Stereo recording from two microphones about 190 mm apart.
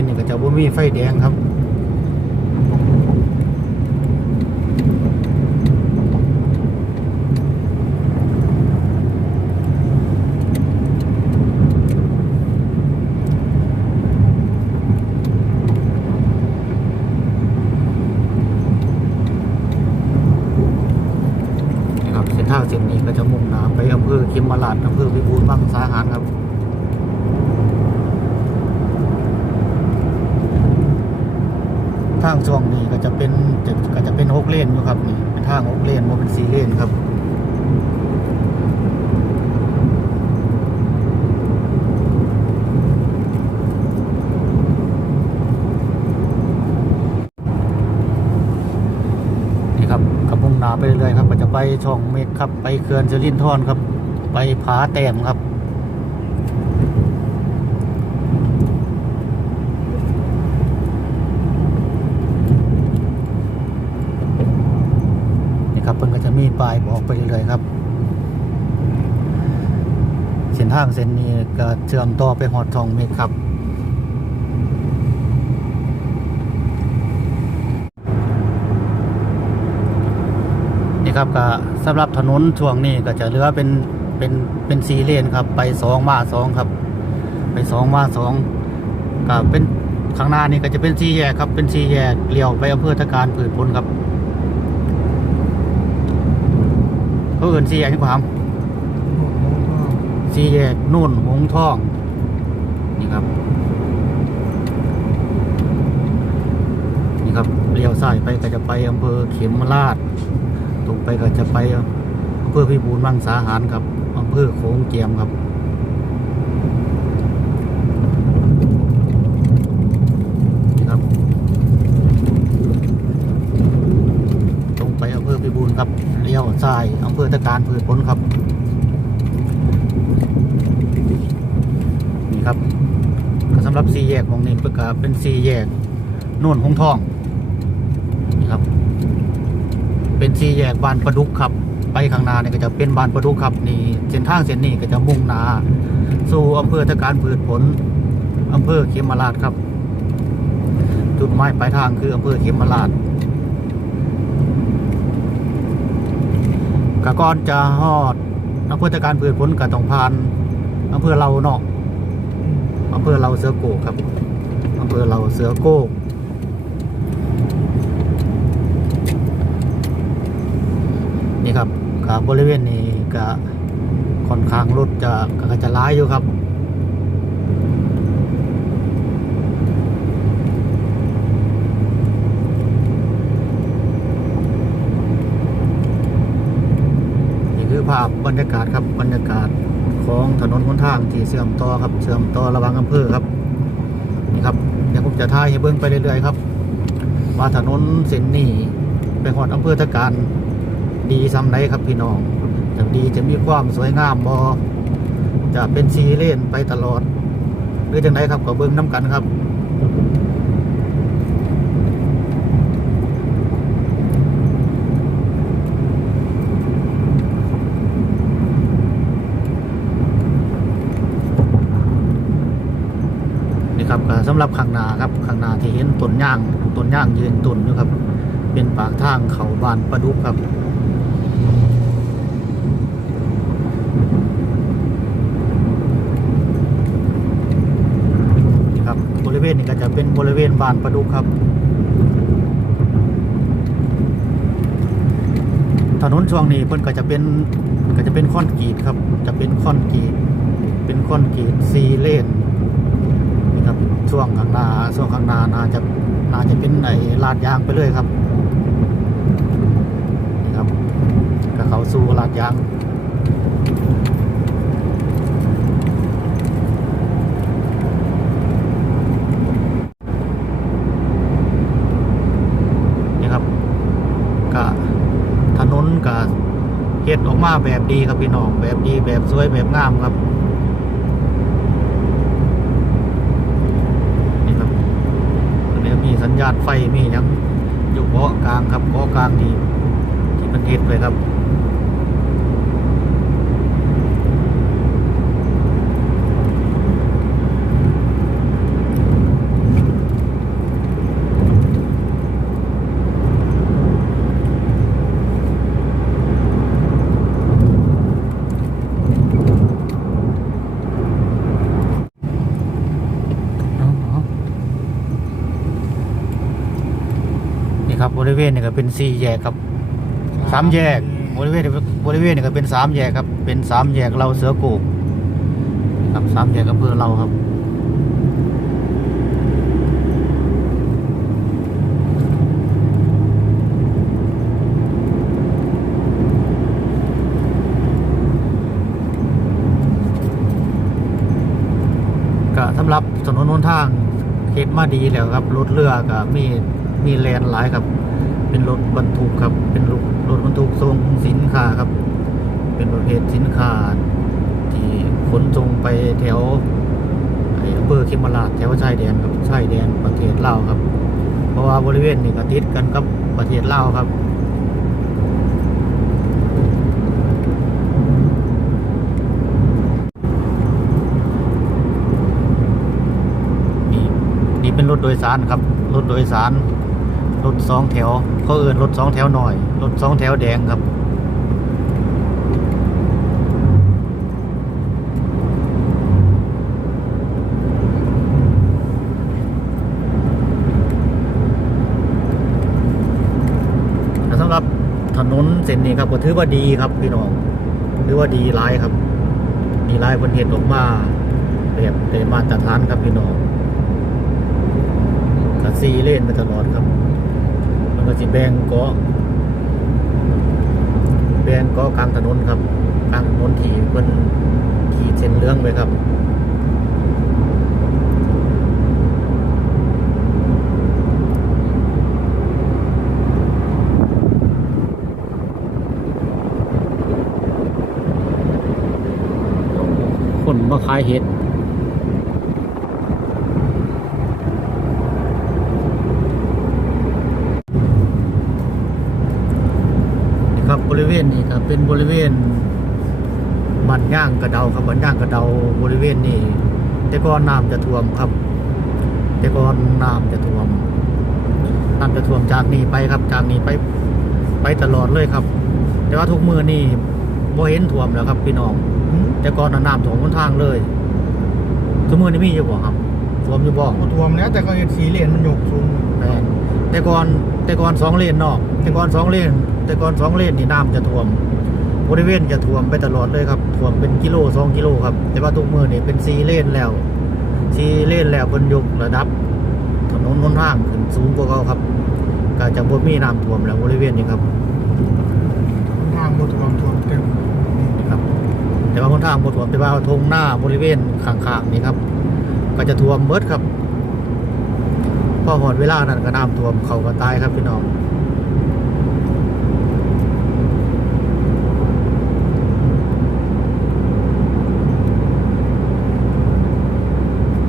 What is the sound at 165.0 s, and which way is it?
Speech, 15° right (ahead or behind).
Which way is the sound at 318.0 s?
10° right (ahead or behind).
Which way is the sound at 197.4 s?
15° right (ahead or behind).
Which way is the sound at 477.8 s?
10° right (ahead or behind).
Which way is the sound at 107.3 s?
10° right (ahead or behind).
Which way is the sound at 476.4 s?
15° right (ahead or behind).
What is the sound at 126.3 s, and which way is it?
Music, 15° right (ahead or behind).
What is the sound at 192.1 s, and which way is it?
Speech, 15° right (ahead or behind).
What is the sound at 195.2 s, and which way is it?
Speech, 15° right (ahead or behind).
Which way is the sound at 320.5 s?
5° left (ahead or behind).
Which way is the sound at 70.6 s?
15° right (ahead or behind).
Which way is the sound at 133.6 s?
5° right (ahead or behind).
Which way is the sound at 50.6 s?
10° right (ahead or behind).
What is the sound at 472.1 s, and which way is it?
Speech, 10° right (ahead or behind).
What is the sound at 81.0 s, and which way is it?
Speech, 5° right (ahead or behind).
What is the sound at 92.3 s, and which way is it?
Speech, 5° right (ahead or behind).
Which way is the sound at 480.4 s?
15° right (ahead or behind).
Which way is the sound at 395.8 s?
10° right (ahead or behind).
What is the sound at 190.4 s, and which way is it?
Speech, 10° right (ahead or behind).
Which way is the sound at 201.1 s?
15° right (ahead or behind).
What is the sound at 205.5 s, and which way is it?
Speech, 15° right (ahead or behind).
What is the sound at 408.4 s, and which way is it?
Speech, 10° right (ahead or behind).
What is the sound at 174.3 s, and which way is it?
Speech, 15° right (ahead or behind).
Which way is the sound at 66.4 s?
15° right (ahead or behind).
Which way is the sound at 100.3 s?
10° right (ahead or behind).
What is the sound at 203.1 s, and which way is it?
Speech, 15° right (ahead or behind).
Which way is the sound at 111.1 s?
10° right (ahead or behind).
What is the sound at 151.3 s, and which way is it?
Speech, 10° right (ahead or behind).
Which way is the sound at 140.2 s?
Centre (ahead or behind).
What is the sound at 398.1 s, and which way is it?
Speech, 15° right (ahead or behind).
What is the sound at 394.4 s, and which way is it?
Vehicle, 10° right (ahead or behind).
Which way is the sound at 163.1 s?
10° right (ahead or behind).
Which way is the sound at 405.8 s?
15° right (ahead or behind).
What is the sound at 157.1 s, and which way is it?
Speech, 10° right (ahead or behind).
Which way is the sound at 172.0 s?
20° right (ahead or behind).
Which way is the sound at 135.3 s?
5° right (ahead or behind).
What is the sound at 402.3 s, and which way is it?
Speech, 15° right (ahead or behind).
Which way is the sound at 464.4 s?
50° left (ahead or behind).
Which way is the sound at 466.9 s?
15° right (ahead or behind).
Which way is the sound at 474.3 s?
15° right (ahead or behind).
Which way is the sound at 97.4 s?
5° right (ahead or behind).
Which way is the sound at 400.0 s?
15° right (ahead or behind).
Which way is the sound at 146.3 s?
10° right (ahead or behind).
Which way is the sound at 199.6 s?
15° right (ahead or behind).